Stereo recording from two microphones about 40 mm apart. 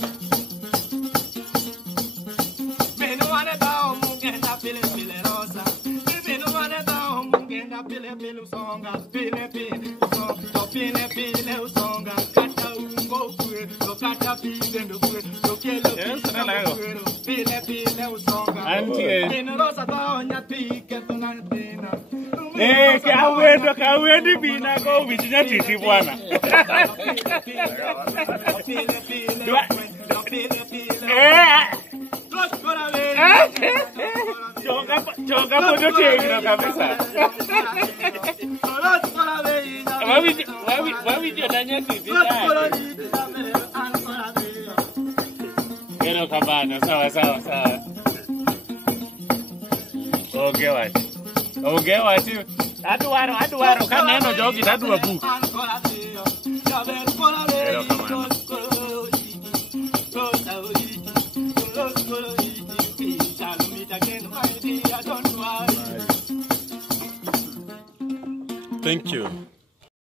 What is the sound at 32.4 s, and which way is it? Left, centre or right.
Speech, left.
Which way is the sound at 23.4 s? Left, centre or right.
Left.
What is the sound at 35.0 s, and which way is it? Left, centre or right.
Speech, left.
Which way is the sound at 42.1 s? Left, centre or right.
Centre.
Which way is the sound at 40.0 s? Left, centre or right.
Centre.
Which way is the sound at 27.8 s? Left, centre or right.
Left.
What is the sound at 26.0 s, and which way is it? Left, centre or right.
Speech, left.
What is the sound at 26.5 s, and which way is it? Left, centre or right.
Speech, left.